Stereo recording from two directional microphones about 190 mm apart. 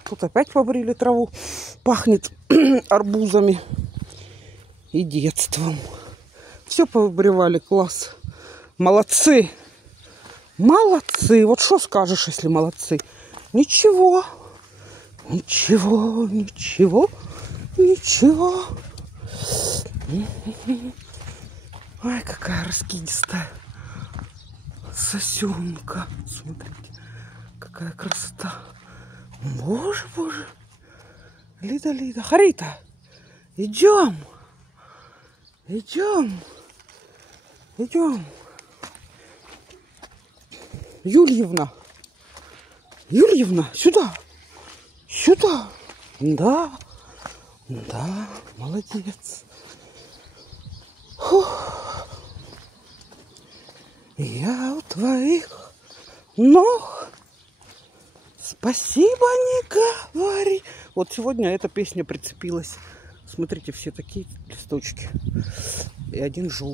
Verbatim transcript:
Тут опять побрили траву. Пахнет арбузами и детством. Все повыбривали, класс. Молодцы. Молодцы. Вот что скажешь, если молодцы? Ничего. Ничего, ничего, ничего. Ай, какая раскидистая сосенка. Смотрите, какая красота. Боже, боже. Лида, Лида. Харита, идем. Идем. Идем. Юльевна. Юльевна, сюда. Сюда. Да. Да, молодец. Фух. Я у твоих ног. Спасибо не говори. Вот сегодня эта песня прицепилась. Смотрите, все такие листочки. И один желтый.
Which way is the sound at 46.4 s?
10° right (ahead or behind).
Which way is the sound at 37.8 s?
15° right (ahead or behind).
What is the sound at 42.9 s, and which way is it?
Speech, 15° right (ahead or behind).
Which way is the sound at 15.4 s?
10° right (ahead or behind).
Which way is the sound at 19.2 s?
25° right (ahead or behind).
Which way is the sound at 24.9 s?
10° right (ahead or behind).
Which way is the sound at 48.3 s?
20° right (ahead or behind).